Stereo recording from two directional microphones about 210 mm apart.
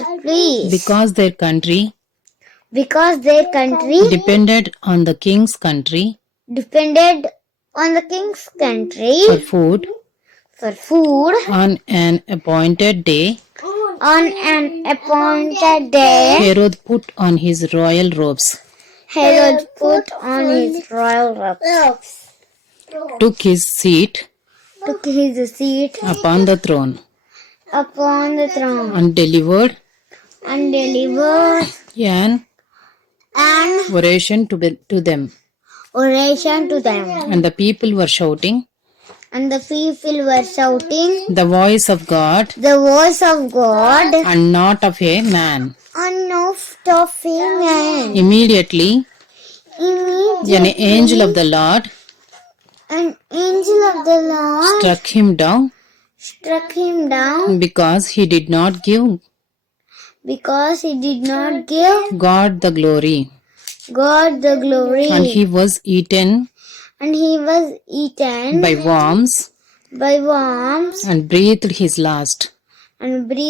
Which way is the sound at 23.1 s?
30° left (ahead or behind).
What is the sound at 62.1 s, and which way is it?
Speech, 30° left (ahead or behind).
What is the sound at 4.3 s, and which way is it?
Speech, 30° left (ahead or behind).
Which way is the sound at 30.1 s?
20° right (ahead or behind).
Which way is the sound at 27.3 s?
15° right (ahead or behind).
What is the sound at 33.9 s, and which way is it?
Speech, 25° left (ahead or behind).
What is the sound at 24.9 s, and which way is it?
A child's voice, 10° right (ahead or behind).